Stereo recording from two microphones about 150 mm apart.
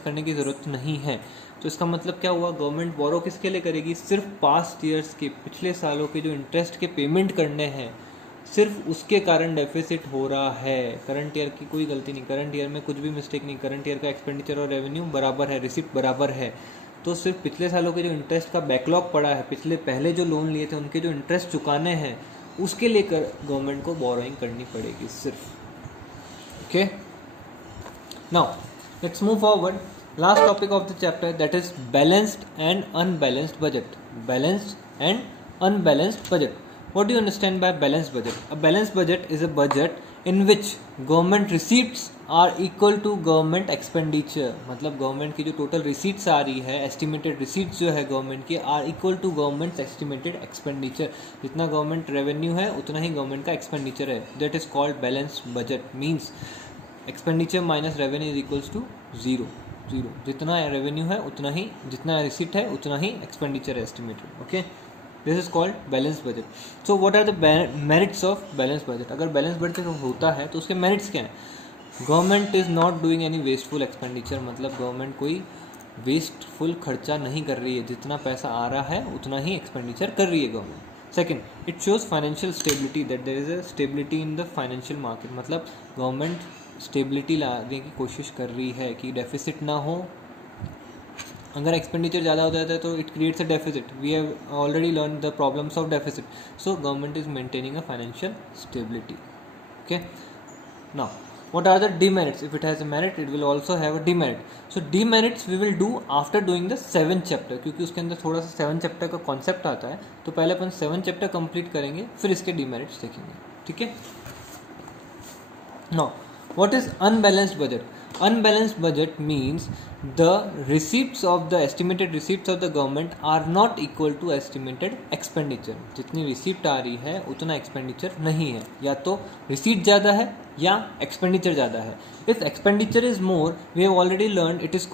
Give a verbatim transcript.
करने की ज़रूरत नहीं है। तो इसका मतलब क्या हुआ, गवर्नमेंट बोरो किसके लिए करेगी, सिर्फ पास्ट ईयर्स के, पिछले सालों के जो इंटरेस्ट के पेमेंट करने हैं, सिर्फ उसके कारण डेफिसिट हो रहा है। करंट ईयर की कोई गलती नहीं, करंट ईयर में कुछ भी मिस्टेक नहीं, करंट ईयर का एक्सपेंडिचर और रेवेन्यू बराबर है, रिसिप्ट बराबर है। तो सिर्फ पिछले सालों के जो इंटरेस्ट का बैकलॉग पड़ा है, पिछले पहले जो लोन लिए थे उनके जो इंटरेस्ट चुकाने हैं, उसके लिए गवर्नमेंट को बोरोइंग करनी पड़ेगी सिर्फ। Okay, now let's move forward. Last topic of the chapter that is balanced and unbalanced budget. Balanced and unbalanced budget. What do you understand by balanced budget? A balanced budget is a budget in which government receipts are equal to government expenditure. मतलब government की जो total receipts आ रही है, estimated receipts जो है government की, are equal to government's estimated expenditure. जितना government revenue है उतना ही government का expenditure है. That is called balanced budget. Means expenditure minus revenue is equals to zero. Zero. जितना revenue है उतना ही, जितना receipt है उतना ही expenditure estimated. Okay. This is called balanced budget. So what are the merits of balanced budget? अगर balanced budget होता है तो उसके merits क्या हैं? Government is not doing any wasteful expenditure. मतलब government कोई wasteful खर्चा नहीं कर रही है, जितना पैसा आ रहा है उतना ही expenditure कर रही है government. Second, it shows financial stability, that there is a stability in the financial market. मतलब government stability लाने की कोशिश कर रही है कि deficit ना हो. अगर एक्सपेंडिचर ज़्यादा हो जाता है तो it creates a deficit. We have already learn the problems of deficit. So government is maintaining a financial stability. Okay, now what are the demerits? If it has a merit it will also have a demerit. So demerits we will do after doing the seven chapter, क्योंकि उसके अंदर थोड़ा सा seven chapter का concept आता है. तो पहले अपन सेवन चैप्टर कंप्लीट करेंगे, फिर इसके डीमेरिट्स देखेंगे. ठीक है. Now what is unbalanced budget? Unbalanced budget means the receipts of the estimated receipts of the government are not equal to estimated expenditure. जितनी receipt आ रही है उतना expenditure नहीं है, या तो receipt ज़्यादा है या expenditure ज़्यादा है. If expenditure is more, we have already learned it is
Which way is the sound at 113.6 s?
45° left (ahead or behind).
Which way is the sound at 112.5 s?
30° left (ahead or behind).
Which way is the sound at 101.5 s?
30° left (ahead or behind).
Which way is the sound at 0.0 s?
40° left (ahead or behind).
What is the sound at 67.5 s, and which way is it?
Speech, 50° left (ahead or behind).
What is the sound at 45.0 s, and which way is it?
Speech, 40° left (ahead or behind).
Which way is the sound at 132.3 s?
30° left (ahead or behind).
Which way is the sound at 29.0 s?
30° left (ahead or behind).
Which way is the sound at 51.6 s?
45° left (ahead or behind).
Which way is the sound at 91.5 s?
45° left (ahead or behind).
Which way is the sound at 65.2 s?
45° left (ahead or behind).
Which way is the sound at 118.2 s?
45° left (ahead or behind).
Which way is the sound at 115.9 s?
35° left (ahead or behind).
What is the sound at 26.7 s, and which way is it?
Speech, 45° left (ahead or behind).